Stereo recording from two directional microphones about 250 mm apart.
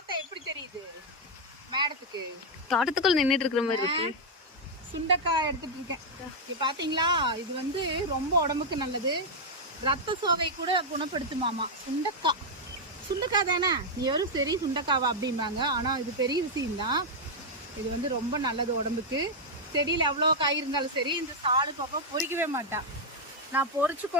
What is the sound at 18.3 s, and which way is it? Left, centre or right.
Speech, centre.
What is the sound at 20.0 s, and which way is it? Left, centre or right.
A woman's voice, centre.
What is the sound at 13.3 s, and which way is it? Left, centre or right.
Speech, centre.